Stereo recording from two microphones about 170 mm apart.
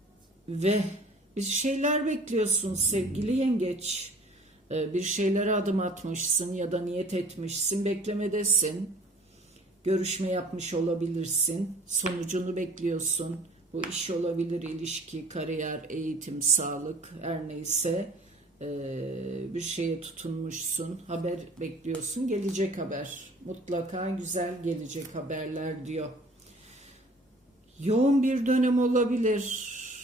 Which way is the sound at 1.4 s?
40° right (ahead or behind).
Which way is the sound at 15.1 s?
40° right (ahead or behind).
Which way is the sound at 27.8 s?
40° right (ahead or behind).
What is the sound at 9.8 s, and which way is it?
Speech, 40° right (ahead or behind).